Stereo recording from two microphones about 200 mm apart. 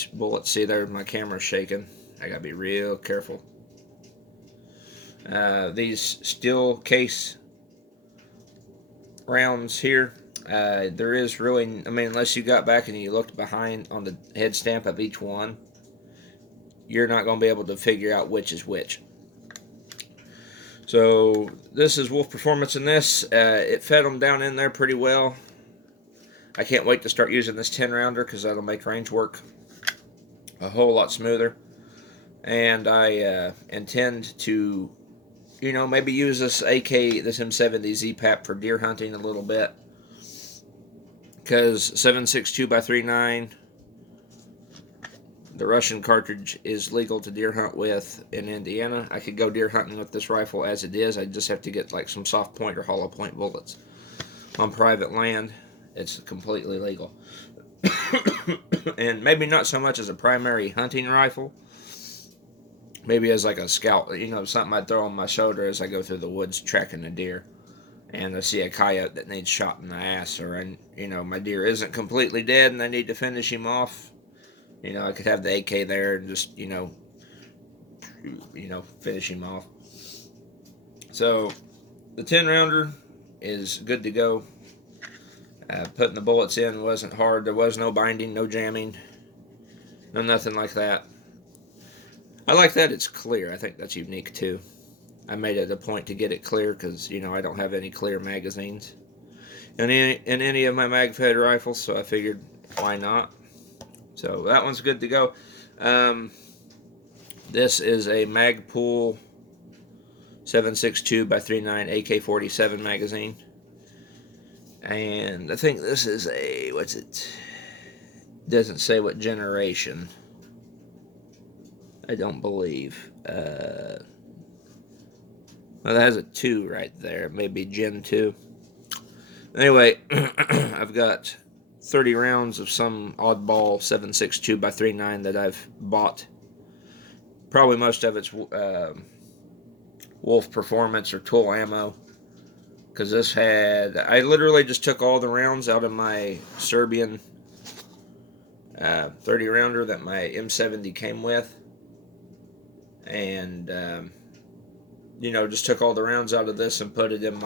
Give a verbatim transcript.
bullet. See there, my camera's shaking. I gotta be real careful. Uh, these steel case rounds here, uh, there is really, I mean, unless you got back and you looked behind on the head stamp of each one, you're not going to be able to figure out which is which. So this is Wolf Performance in this. Uh, it fed them down in there pretty well. I can't wait to start using this ten rounder because that'll make range work a whole lot smoother. And I uh, intend to, you know, maybe use this A K, this M seventy Z PAP for deer hunting a little bit. Because seven six two by three nine, the Russian cartridge is legal to deer hunt with in Indiana. I could go deer hunting with this rifle as it is. I just have to get like some soft point or hollow point bullets. On private land, it's completely legal. And maybe not so much as a primary hunting rifle. Maybe as like a scout, you know, something I'd throw on my shoulder as I go through the woods tracking a deer. And I see a coyote that needs shot in the ass, or, I, you know, my deer isn't completely dead and I need to finish him off. You know, I could have the A K there and just, you know, you know, finish him off. So, the ten rounder is good to go. Uh, putting the bullets in wasn't hard. There was no binding, no jamming, no nothing like that. I like that it's clear. I think that's unique too. I made it a point to get it clear because, you know, I don't have any clear magazines in any, in any of my mag-fed rifles, so I figured why not. So that one's good to go. Um, this is a Magpul seven six two by three nine A K forty-seven magazine. And I think this is a, what's it? Doesn't say what generation. I don't believe. Uh, well, that has a two right there. Maybe Gen two. Anyway, I've got thirty rounds of some oddball seven six two by three nine that I've bought. Probably most of it's uh, Wolf Performance or Tool ammo. Because this had, I literally just took all the rounds out of my Serbian uh, thirty rounder that my M seventy came with. And, um, you know, just took all the rounds out of this and put it in my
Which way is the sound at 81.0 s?
60° left (ahead or behind).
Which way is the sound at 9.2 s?
55° left (ahead or behind).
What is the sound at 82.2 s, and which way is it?
Speech, 60° left (ahead or behind).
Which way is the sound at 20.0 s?
55° left (ahead or behind).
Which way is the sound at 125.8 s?
60° left (ahead or behind).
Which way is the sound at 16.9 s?
50° left (ahead or behind).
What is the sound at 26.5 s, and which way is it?
Speech, 50° left (ahead or behind).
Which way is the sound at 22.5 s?
60° left (ahead or behind).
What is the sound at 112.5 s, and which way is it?
Speech, 50° left (ahead or behind).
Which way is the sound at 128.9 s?
55° left (ahead or behind).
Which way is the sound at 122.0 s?
60° left (ahead or behind).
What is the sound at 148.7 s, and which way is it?
Speech, 50° left (ahead or behind).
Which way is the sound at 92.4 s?
50° left (ahead or behind).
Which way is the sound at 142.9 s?
60° left (ahead or behind).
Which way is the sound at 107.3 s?
50° left (ahead or behind).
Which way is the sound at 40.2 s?
60° left (ahead or behind).